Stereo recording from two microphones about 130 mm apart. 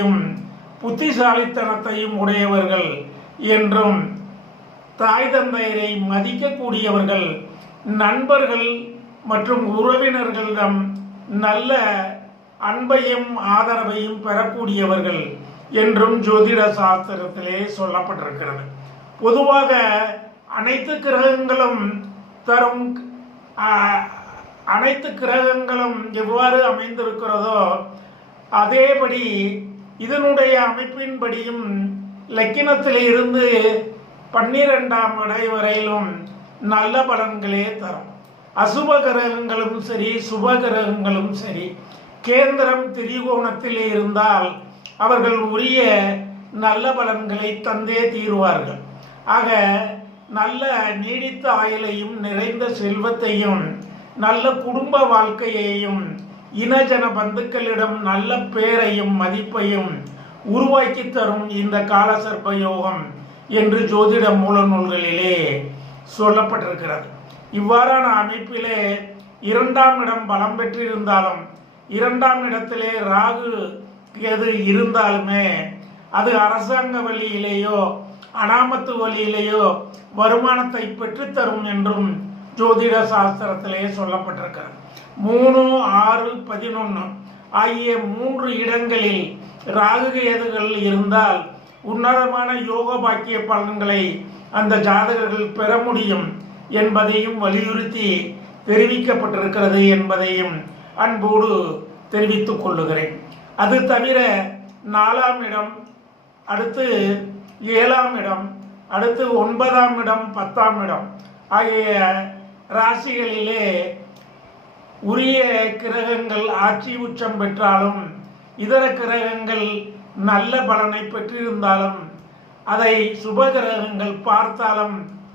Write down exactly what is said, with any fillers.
புத்திசாலித்தனத்தையும் உடையவர்கள் என்றும் தாய் தந்தையரை மதிக்கக்கூடியவர்கள், நண்பர்கள் மற்றும் உறவினர்களிடம் நல்ல அன்பையும் ஆதரவையும் பெறக்கூடியவர்கள் என்றும் ஜோதிட சாஸ்திரத்திலே சொல்லப்பட்டிருக்கிறது. பொதுவாக அனைத்து கிரகங்களும் தரும் அனைத்து கிரகங்களும் எவ்வாறு அமைந்திருக்கிறதோ அதேபடி இதனுடைய அமைப்பின்படியும் லக்கினத்தில் இருந்து பன்னிரெண்டாம் இடை வரையிலும் நல்ல பலன்களே தரும். அசுப கிரகங்களும் சரி சுப கிரகங்களும் சரி கேந்திரம் திரிகோணத்தில் இருந்தால் அவர்கள் உரிய நல்ல பலன்களை தந்தே தீருவார்கள். ஆக நல்ல நீடித்த ஆயுளையும் நிறைந்த செல்வத்தையும் நல்ல குடும்ப வாழ்க்கையையும் இனஜன பந்துக்களிடம் நல்ல பேரையும் மதிப்பையும் உருவாக்கி தரும் இந்த காலசர்ப்ப யோகம் என்று ஜோதிட மூல நூல்களிலே சொல்லப்பட்டிருக்கிறது. இவ்வாறான அமைப்பிலே இரண்டாம் இடம் பலம் பெற்றிருந்தாலும் இரண்டாம் இடத்திலே ராகு எது இருந்தாலுமே அது அரசாங்க வழியிலேயோ அனாமத்து வழியிலேயோ வருமானத்தை பெற்றுத்தரும் என்றும் ஜோதிட சாஸ்திரத்திலே சொல்லப்பட்டிருக்கிறது. மூணு ஆறு பதினொன்று ஆகிய மூன்று இடங்களில் ராகு கேதுகள் இருந்தால் உன்னதமான யோக பாக்கிய பலன்களை அந்த ஜாதகர்கள் பெற முடியும் என்பதையும் வலியுறுத்தி தெரிவிக்கப்பட்டிருக்கிறது என்பதையும் அன்போடு தெரிவித்துக் கொள்ளுகிறேன். அது தவிர நாலாம் இடம், அடுத்து ஏழாம் இடம், அடுத்து ஒன்பதாம் இடம், பத்தாம் இடம் ஆகிய ராசிகளிலே உரிய கிரகங்கள் ஆட்சி உச்சம் பெற்றாலும் இதர கிரகங்கள் நல்ல பலனை பெற்றிருந்தாலும் அதை சுப கிரகங்கள் பார்த்தாலும்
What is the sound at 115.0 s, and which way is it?
A man's voice, 40° right (ahead or behind).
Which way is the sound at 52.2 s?
40° right (ahead or behind).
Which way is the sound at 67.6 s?
40° right (ahead or behind).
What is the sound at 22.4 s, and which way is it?
A man's voice, 40° right (ahead or behind).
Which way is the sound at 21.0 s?
40° right (ahead or behind).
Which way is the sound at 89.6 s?
40° right (ahead or behind).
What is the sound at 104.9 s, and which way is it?
A man's voice, 40° right (ahead or behind).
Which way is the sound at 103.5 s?
40° right (ahead or behind).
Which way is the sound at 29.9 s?
45° right (ahead or behind).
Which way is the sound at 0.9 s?
40° right (ahead or behind).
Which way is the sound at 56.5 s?
40° right (ahead or behind).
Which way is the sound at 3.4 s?
40° right (ahead or behind).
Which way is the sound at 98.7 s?
40° right (ahead or behind).